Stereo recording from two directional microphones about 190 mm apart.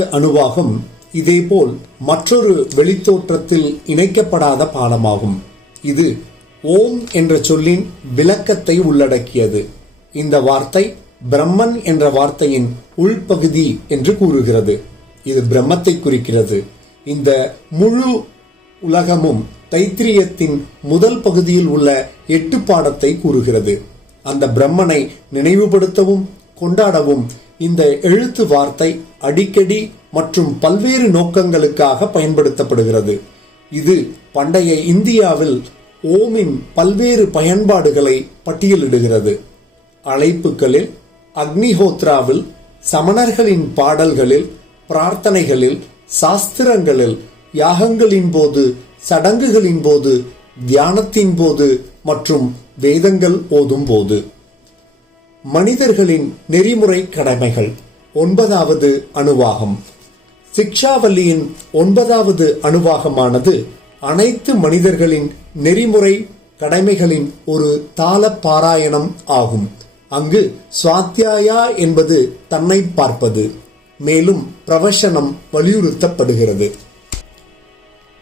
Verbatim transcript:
அணுவாகம் இதேபோல் மற்றொரு வெளித்தோற்றத்தில் இணைக்கப்படாத பாலமாகும். இது ஓம் என்ற சொல்லின் விளக்கத்தை உள்ளடக்கியது. இந்த வார்த்தை பிரம்மன் என்ற வார்த்தையின் உள்பகுதி என்று கூறுகிறது. இது பிரம்மத்தை குறிக்கிறது. இந்த முழு உலகமும் தைத்திரியத்தின் முதல் பகுதியில் உள்ள எட்டு பாடத்தை கூறுகிறது. அந்த பிரம்மனை நினைவுபடுத்தவும் கொண்டாடவும் இந்த எழுத்து வார்த்தை அடிக்கடி மற்றும் பல்வேறு நோக்கங்களுக்காக பயன்படுத்தப்படுகிறது. இது பண்டைய இந்தியாவில் ஓமின் பல்வேறு பயன்பாடுகளை பட்டியலிடுகிறது. அழைப்புகளில், அக்னிஹோத்ராவில், சமணர்களின் பாடல்களில், பிரார்த்தனைகளில், சாஸ்திரங்களில், யாகங்களின் போது, சடங்குகளின் போது, தியானத்தின் போது மற்றும் வேதங்கள் ஓதும் போது. மனிதர்களின் நெறிமுறை கடமைகள். ஒன்பதாவது அணுவாகம். சிக்ஷாவல்லியின் ஒன்பதாவது அணுவாகமானது அனைத்து மனிதர்களின் நெறிமுறை கடமைகளின் ஒரு தாள பாராயணம் ஆகும். அங்கு சுவாத்தியாயா என்பது தன்னை பார்ப்பது, மேலும் பிரவசனம் வலியுறுத்தப்படுகிறது.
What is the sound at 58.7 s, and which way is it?
Speech, 30° left (ahead or behind).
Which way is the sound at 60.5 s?
30° left (ahead or behind).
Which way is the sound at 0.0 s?
30° left (ahead or behind).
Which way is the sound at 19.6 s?
25° left (ahead or behind).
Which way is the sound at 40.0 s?
30° left (ahead or behind).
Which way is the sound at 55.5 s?
30° left (ahead or behind).